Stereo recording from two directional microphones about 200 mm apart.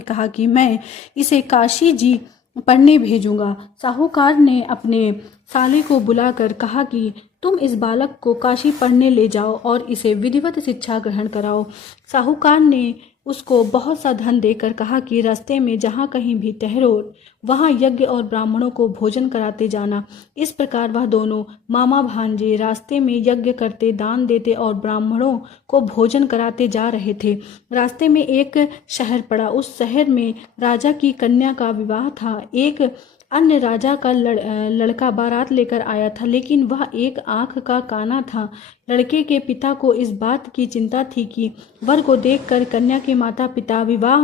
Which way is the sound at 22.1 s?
35° left (ahead or behind).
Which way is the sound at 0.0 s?
35° left (ahead or behind).